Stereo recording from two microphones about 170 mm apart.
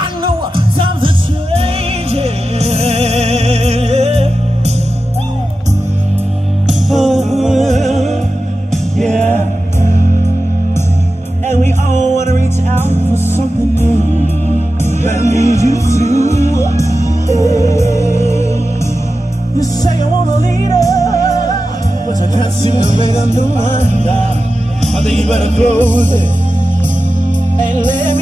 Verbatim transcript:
I know times are changing. Oh, yeah. And we all want to reach out for something new that needs you to. You say I want a leader, but I can't seem to make up my mind. I think you better close it and let me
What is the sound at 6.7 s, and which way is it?
Music, centre (ahead or behind).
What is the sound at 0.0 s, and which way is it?
Music, 30° right (ahead or behind).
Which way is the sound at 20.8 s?
20° left (ahead or behind).